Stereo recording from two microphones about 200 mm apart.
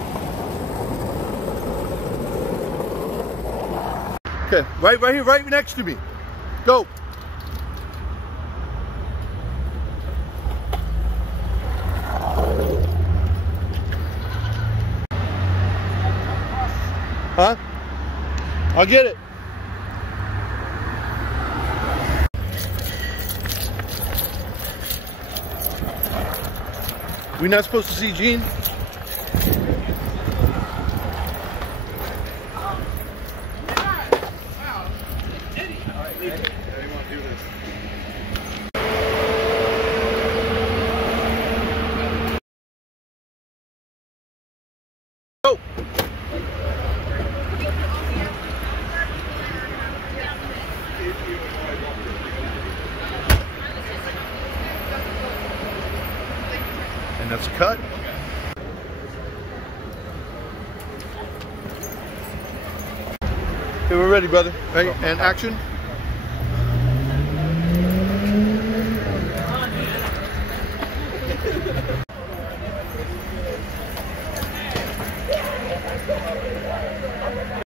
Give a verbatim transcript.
Okay, right, right here, right next to me. Go. Huh? I'll get it. We're not supposed to see Gene? Go! And that's a cut. Okay, we're ready, brother. Ready? And action.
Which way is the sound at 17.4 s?
15° left (ahead or behind).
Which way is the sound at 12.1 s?
15° right (ahead or behind).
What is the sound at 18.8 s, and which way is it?
Speech, 35° left (ahead or behind).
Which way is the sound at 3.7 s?
15° left (ahead or behind).